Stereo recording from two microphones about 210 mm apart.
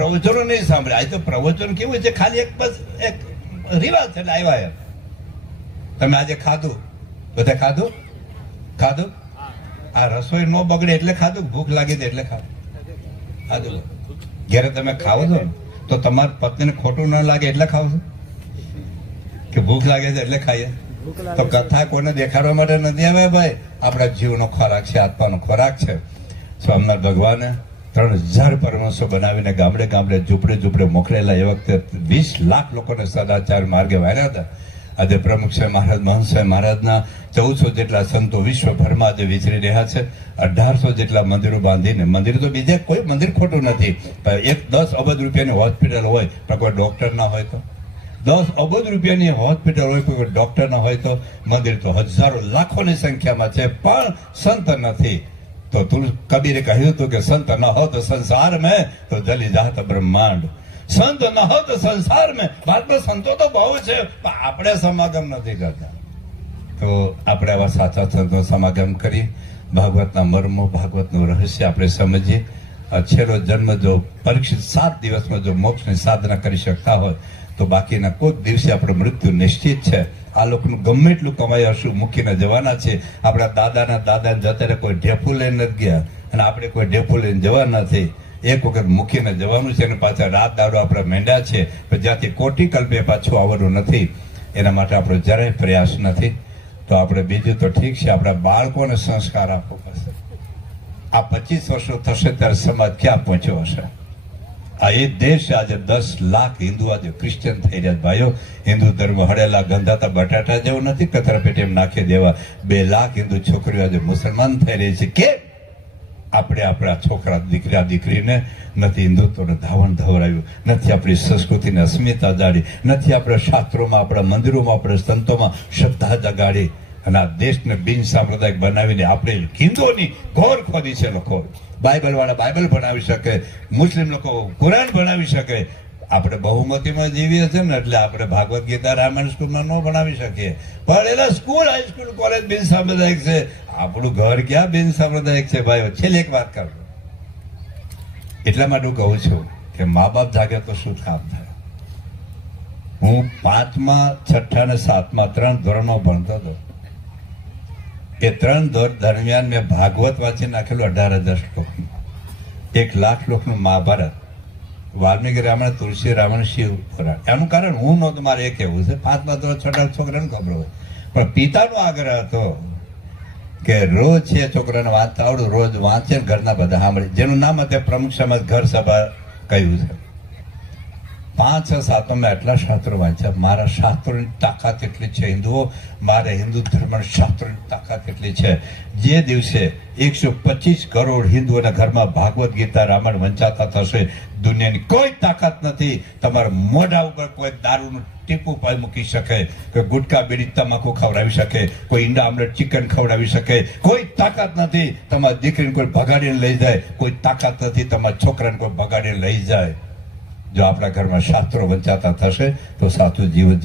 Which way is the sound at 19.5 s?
50° left (ahead or behind).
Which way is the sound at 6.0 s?
50° left (ahead or behind).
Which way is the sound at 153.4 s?
50° left (ahead or behind).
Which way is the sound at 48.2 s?
50° left (ahead or behind).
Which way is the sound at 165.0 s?
50° left (ahead or behind).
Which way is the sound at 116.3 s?
50° left (ahead or behind).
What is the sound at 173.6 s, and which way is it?
A man's voice, 50° left (ahead or behind).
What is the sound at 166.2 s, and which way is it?
A man's voice, 50° left (ahead or behind).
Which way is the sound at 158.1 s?
50° left (ahead or behind).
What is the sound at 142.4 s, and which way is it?
A man's voice, 50° left (ahead or behind).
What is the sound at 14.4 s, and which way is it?
A man's voice, 50° left (ahead or behind).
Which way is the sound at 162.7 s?
50° left (ahead or behind).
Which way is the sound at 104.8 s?
50° left (ahead or behind).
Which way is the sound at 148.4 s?
50° left (ahead or behind).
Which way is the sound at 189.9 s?
50° left (ahead or behind).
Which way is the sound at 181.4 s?
50° left (ahead or behind).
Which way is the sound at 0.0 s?
50° left (ahead or behind).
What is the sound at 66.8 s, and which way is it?
A man's voice, 50° left (ahead or behind).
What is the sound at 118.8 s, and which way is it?
Speech, 50° left (ahead or behind).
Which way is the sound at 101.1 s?
50° left (ahead or behind).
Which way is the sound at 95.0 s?
50° left (ahead or behind).